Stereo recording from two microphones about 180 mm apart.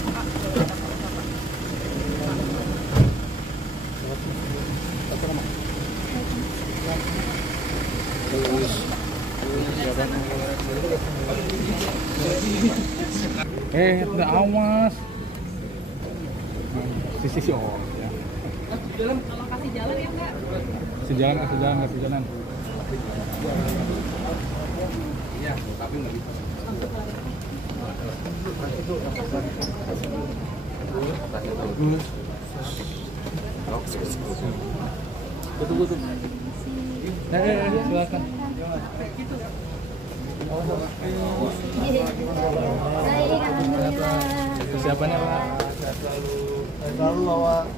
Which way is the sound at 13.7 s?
60° right (ahead or behind).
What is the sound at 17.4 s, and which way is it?
Speech, 45° right (ahead or behind).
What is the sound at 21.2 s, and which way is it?
Speech, 55° right (ahead or behind).